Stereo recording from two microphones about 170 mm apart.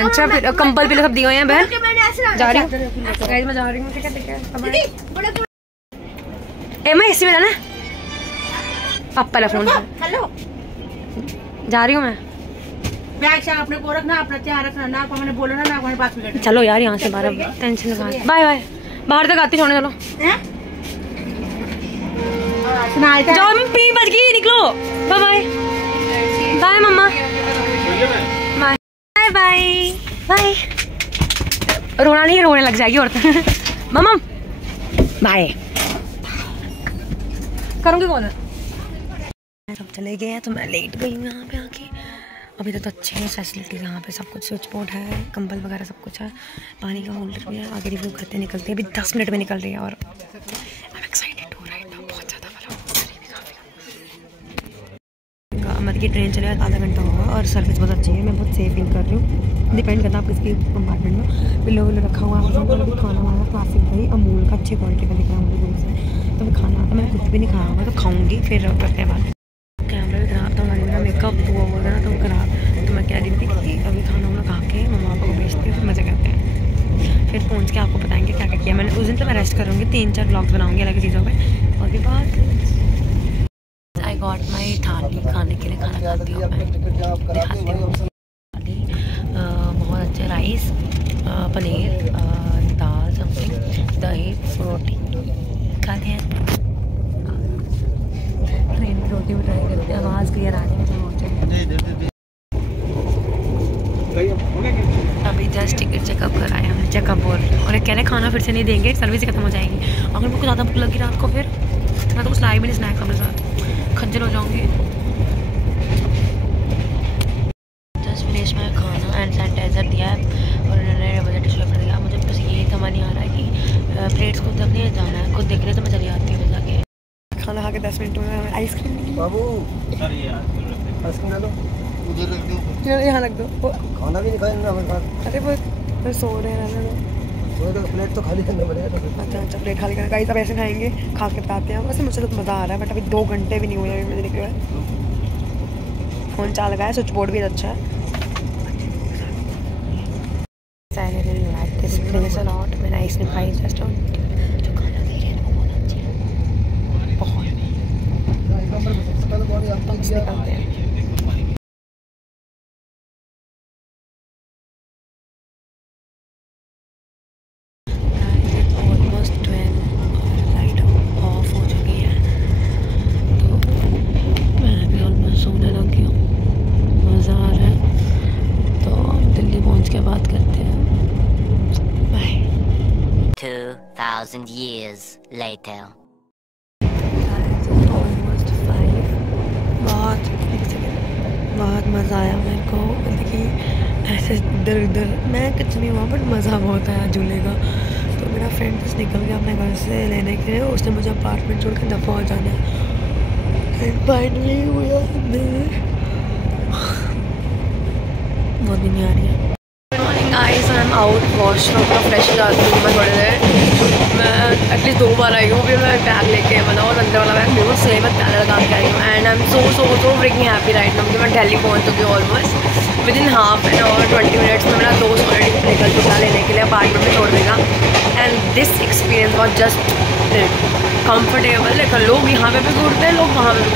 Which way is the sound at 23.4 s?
30° left (ahead or behind).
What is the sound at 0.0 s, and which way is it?
A woman's voice, 15° left (ahead or behind).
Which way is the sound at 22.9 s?
10° left (ahead or behind).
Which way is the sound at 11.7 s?
20° left (ahead or behind).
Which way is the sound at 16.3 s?
35° left (ahead or behind).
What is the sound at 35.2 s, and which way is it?
Speech, 45° left (ahead or behind).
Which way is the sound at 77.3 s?
5° left (ahead or behind).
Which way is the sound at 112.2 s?
5° left (ahead or behind).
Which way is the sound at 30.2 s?
15° left (ahead or behind).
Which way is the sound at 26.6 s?
30° left (ahead or behind).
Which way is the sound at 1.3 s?
Centre (ahead or behind).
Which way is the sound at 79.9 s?
15° left (ahead or behind).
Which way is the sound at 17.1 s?
5° left (ahead or behind).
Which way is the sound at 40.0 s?
5° left (ahead or behind).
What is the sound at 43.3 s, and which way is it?
Speech, 10° left (ahead or behind).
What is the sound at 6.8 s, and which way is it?
A woman's voice, 15° left (ahead or behind).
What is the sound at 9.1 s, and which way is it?
A woman's voice, 15° left (ahead or behind).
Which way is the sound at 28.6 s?
15° left (ahead or behind).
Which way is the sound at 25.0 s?
40° left (ahead or behind).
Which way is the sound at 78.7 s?
5° left (ahead or behind).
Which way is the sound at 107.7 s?
5° left (ahead or behind).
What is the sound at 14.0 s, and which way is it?
A woman's voice, 20° left (ahead or behind).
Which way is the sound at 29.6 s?
Centre (ahead or behind).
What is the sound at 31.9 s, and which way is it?
Speech, 15° left (ahead or behind).